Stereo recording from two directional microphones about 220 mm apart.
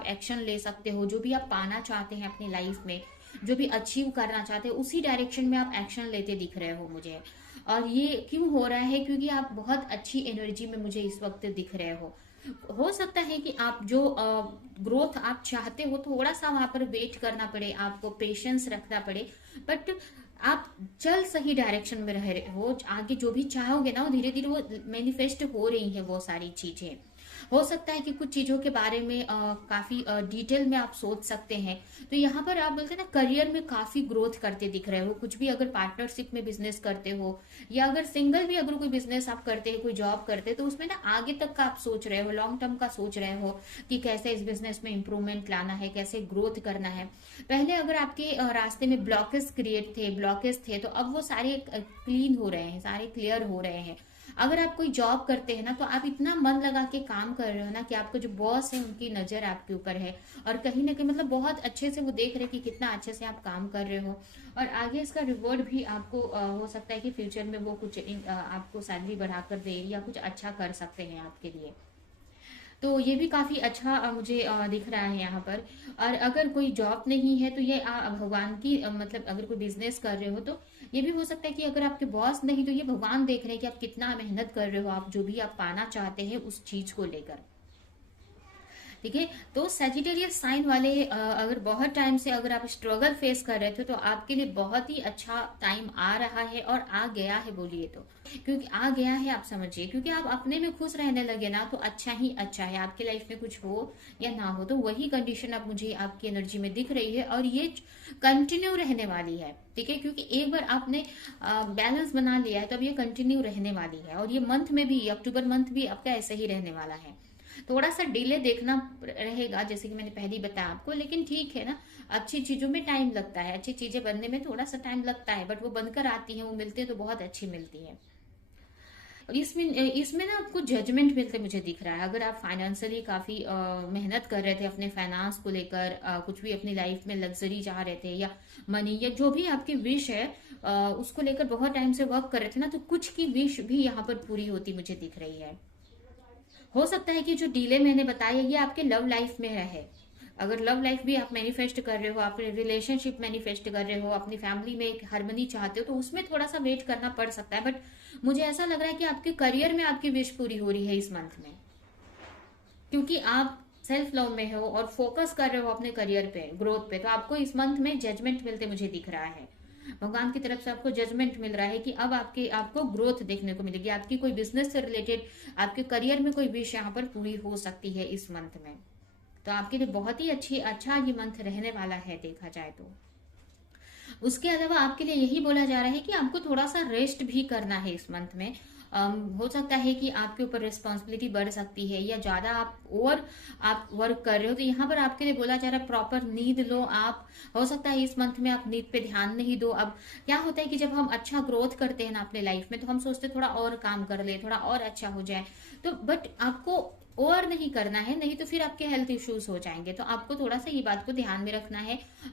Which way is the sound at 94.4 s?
40° left (ahead or behind).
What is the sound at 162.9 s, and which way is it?
A woman's voice, 40° left (ahead or behind).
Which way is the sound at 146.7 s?
40° left (ahead or behind).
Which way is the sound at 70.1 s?
45° left (ahead or behind).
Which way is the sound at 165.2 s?
40° left (ahead or behind).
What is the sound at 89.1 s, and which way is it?
A woman's voice, 40° left (ahead or behind).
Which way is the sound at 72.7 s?
40° left (ahead or behind).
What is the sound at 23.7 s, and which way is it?
A woman's voice, 40° left (ahead or behind).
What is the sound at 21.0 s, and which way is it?
A woman's voice, 40° left (ahead or behind).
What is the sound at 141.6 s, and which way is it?
A woman's voice, 45° left (ahead or behind).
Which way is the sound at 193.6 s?
45° left (ahead or behind).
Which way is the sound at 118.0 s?
40° left (ahead or behind).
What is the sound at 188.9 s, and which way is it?
A woman's voice, 40° left (ahead or behind).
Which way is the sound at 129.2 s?
40° left (ahead or behind).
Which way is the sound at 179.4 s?
40° left (ahead or behind).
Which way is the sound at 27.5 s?
40° left (ahead or behind).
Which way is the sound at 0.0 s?
40° left (ahead or behind).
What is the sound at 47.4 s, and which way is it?
A woman's voice, 40° left (ahead or behind).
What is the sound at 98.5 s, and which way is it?
A woman's voice, 40° left (ahead or behind).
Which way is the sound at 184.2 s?
45° left (ahead or behind).